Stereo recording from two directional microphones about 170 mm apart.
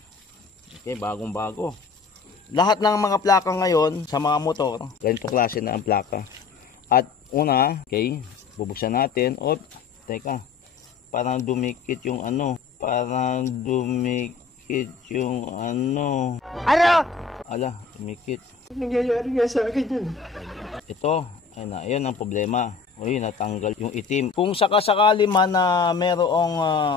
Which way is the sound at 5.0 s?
55° left (ahead or behind).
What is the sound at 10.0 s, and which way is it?
Speech, 55° left (ahead or behind).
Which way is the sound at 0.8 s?
10° left (ahead or behind).